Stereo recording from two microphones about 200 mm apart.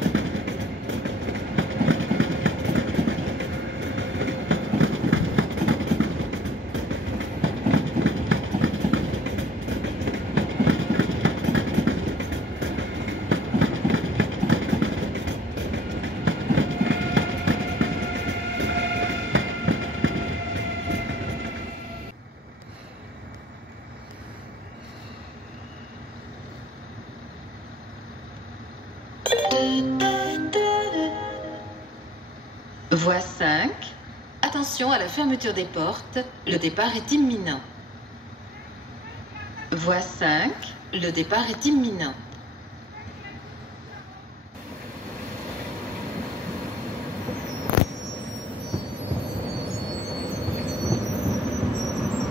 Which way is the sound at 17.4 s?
80° right.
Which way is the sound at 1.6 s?
80° right.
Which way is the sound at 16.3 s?
75° right (ahead or behind).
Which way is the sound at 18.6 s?
65° right (ahead or behind).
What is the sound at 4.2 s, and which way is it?
Vehicle, 80° right.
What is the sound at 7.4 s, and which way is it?
Clip-clop, 80° right.